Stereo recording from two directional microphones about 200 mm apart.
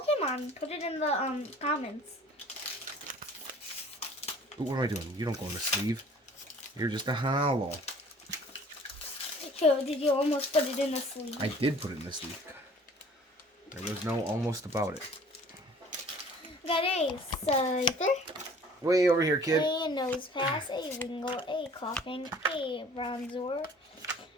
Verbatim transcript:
Pokemon. Put it in the um comments. But what am I doing? You don't go in the sleeve. You're just a hollow. So, did you almost put it in the sleeve? I did put it in the sleeve. There was no almost about it. Got a Scyther. Way over here, kid. A Nose Pass, a Wingull, a Coughing, a Bronzor,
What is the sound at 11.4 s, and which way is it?
Speech, 25° right (ahead or behind).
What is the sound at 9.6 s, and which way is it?
A woman's voice, 30° left (ahead or behind).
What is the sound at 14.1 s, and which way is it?
Speech, 15° right (ahead or behind).